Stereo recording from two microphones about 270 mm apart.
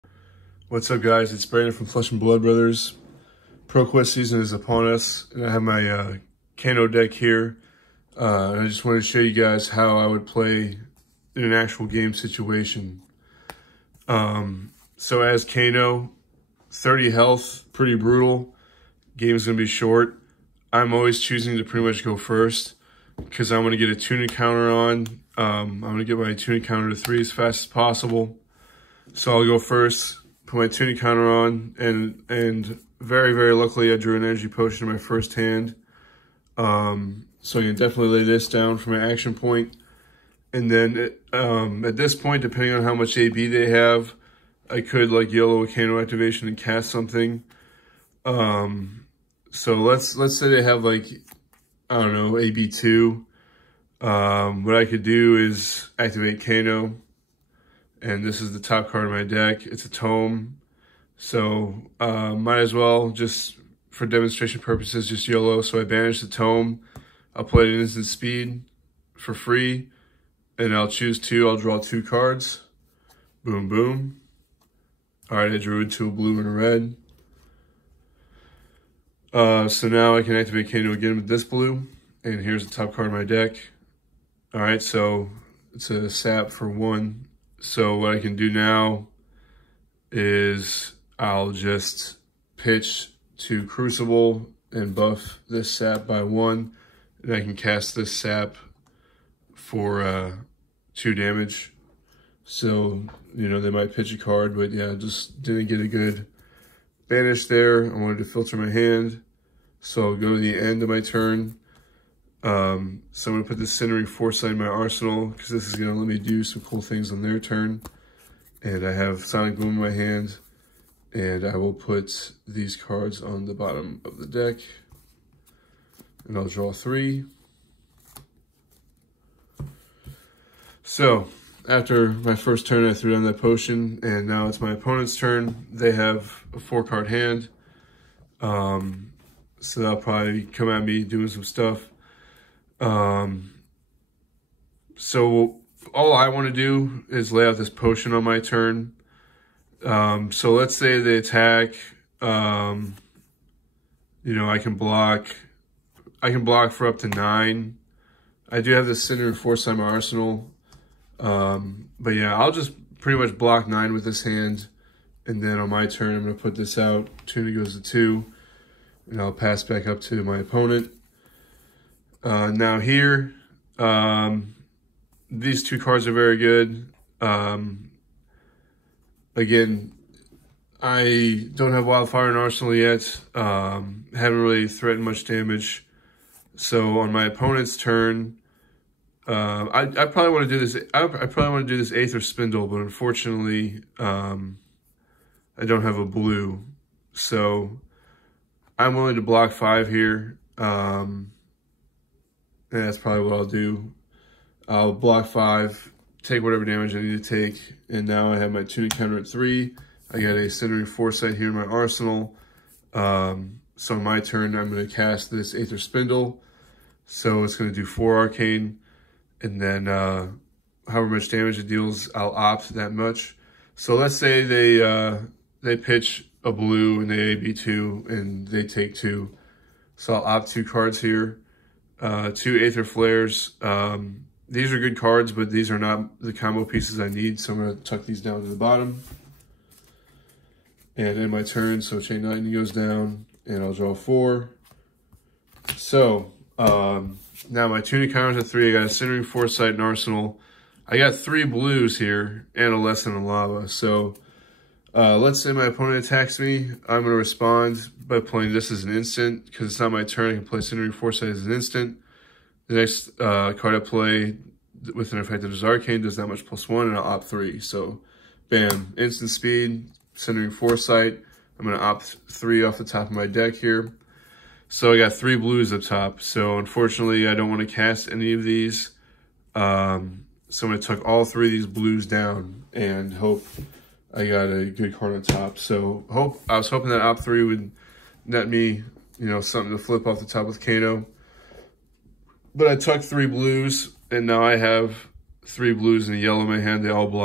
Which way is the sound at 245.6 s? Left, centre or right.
Left.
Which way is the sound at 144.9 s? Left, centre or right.
Centre.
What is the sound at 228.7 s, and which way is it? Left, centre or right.
Speech, centre.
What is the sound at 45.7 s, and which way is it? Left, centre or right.
Speech, centre.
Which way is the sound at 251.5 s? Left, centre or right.
Centre.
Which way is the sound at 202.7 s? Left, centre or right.
Centre.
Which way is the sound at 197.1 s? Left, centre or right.
Centre.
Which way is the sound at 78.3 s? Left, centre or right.
Centre.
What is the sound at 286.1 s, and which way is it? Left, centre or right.
Speech, centre.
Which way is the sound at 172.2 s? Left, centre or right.
Centre.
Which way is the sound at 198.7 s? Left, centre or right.
Centre.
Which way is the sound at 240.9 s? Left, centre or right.
Left.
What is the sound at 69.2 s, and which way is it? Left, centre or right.
Speech, centre.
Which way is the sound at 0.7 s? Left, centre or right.
Centre.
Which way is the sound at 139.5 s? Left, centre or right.
Centre.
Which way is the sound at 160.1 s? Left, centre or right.
Centre.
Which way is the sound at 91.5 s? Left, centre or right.
Centre.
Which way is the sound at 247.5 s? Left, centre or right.
Centre.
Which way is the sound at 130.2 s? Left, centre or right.
Centre.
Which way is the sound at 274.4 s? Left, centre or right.
Centre.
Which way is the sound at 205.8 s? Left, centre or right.
Centre.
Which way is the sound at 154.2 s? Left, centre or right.
Centre.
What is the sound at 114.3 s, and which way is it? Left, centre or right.
Speech, centre.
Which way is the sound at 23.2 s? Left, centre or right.
Centre.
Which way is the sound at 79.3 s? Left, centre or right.
Centre.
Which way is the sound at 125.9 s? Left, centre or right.
Centre.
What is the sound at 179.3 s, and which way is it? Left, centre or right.
A man's voice, centre.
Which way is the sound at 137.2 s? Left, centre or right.
Centre.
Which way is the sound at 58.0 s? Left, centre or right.
Centre.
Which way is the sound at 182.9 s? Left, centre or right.
Centre.